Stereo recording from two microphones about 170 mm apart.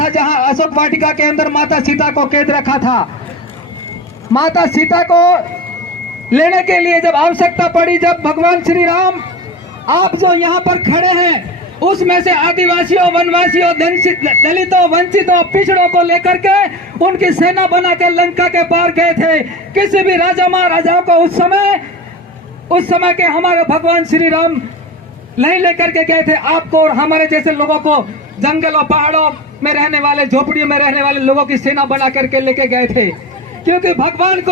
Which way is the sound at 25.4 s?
40° right (ahead or behind).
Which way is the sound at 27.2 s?
45° right (ahead or behind).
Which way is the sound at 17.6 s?
40° right (ahead or behind).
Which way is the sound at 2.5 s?
25° left (ahead or behind).